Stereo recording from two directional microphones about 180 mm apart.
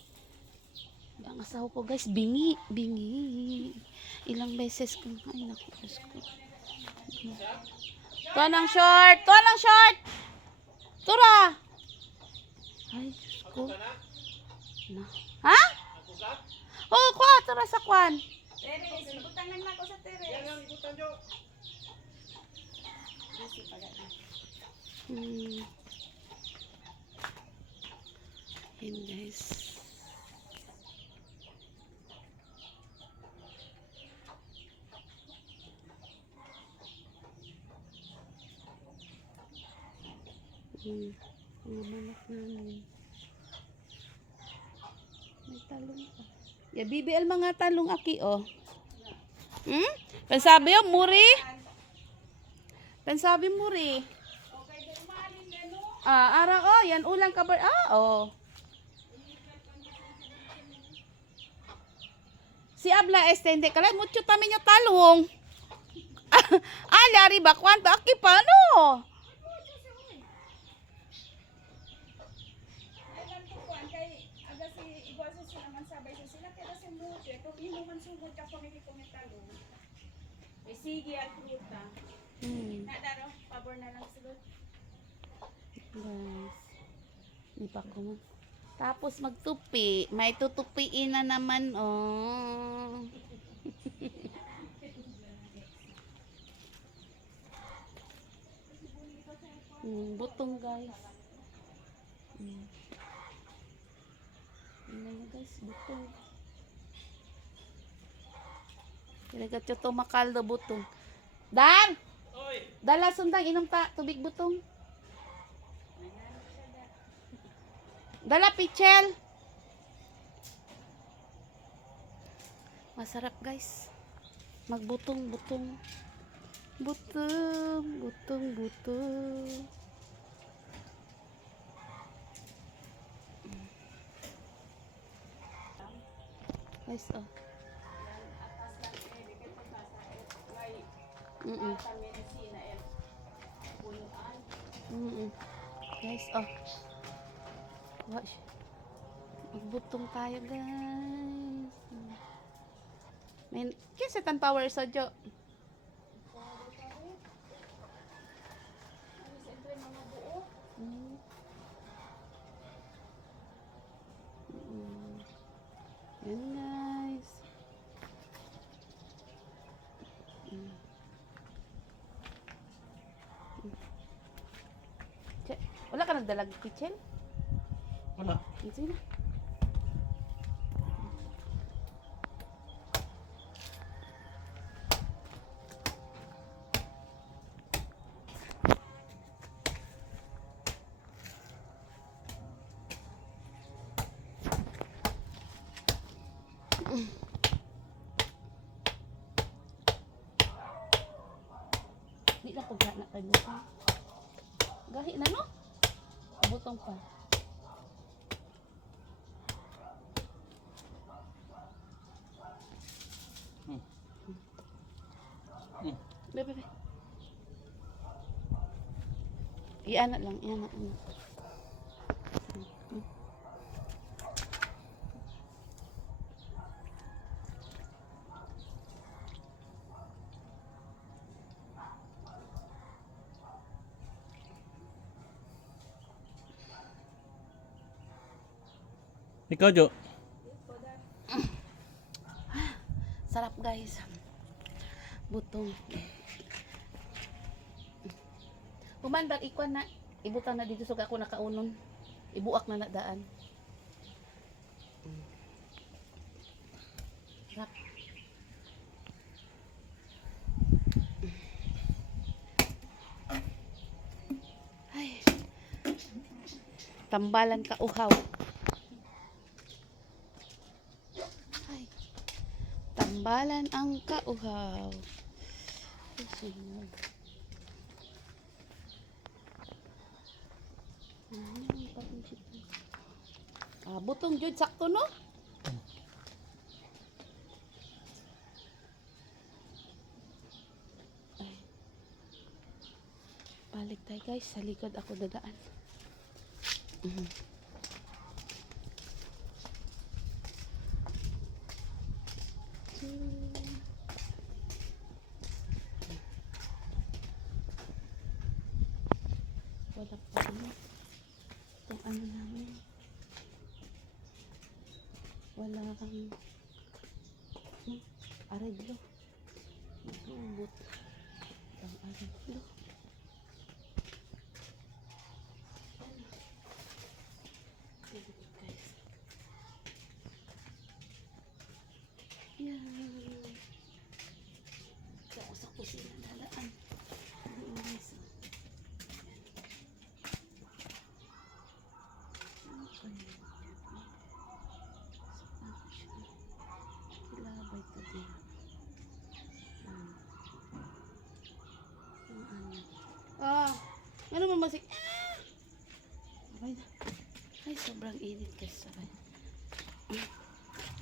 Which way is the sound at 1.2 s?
30° right (ahead or behind).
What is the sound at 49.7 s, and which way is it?
Speech, 10° left (ahead or behind).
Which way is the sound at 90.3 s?
25° right (ahead or behind).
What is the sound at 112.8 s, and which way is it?
A woman's voice, 20° right (ahead or behind).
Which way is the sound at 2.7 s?
10° right (ahead or behind).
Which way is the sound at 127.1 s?
10° right (ahead or behind).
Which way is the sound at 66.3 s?
5° right (ahead or behind).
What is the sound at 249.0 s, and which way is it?
A woman's voice, 15° right (ahead or behind).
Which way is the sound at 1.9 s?
Centre (ahead or behind).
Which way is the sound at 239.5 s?
60° left (ahead or behind).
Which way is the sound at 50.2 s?
5° right (ahead or behind).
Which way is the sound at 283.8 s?
35° right (ahead or behind).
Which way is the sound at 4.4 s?
Centre (ahead or behind).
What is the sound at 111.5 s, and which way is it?
Speech, 25° right (ahead or behind).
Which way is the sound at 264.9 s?
Centre (ahead or behind).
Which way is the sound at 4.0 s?
10° left (ahead or behind).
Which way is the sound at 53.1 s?
20° right (ahead or behind).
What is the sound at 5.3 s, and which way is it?
Speech, 20° right (ahead or behind).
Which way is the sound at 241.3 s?
5° left (ahead or behind).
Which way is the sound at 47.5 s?
15° left (ahead or behind).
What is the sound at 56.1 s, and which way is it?
A woman's voice, 30° right (ahead or behind).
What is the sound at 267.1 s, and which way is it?
Speech, 5° left (ahead or behind).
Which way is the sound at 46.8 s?
45° right (ahead or behind).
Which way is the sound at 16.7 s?
5° left (ahead or behind).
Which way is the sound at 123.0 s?
5° right (ahead or behind).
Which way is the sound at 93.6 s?
40° right (ahead or behind).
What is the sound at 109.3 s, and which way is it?
Speech, 15° right (ahead or behind).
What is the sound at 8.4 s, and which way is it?
Speech, 10° left (ahead or behind).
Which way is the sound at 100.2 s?
35° right (ahead or behind).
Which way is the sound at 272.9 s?
10° left (ahead or behind).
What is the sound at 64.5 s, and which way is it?
A child's voice, 15° right (ahead or behind).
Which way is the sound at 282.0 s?
40° right (ahead or behind).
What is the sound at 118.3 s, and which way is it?
A woman's voice, 25° right (ahead or behind).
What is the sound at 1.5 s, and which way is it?
Speech, 30° right (ahead or behind).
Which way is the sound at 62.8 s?
35° right (ahead or behind).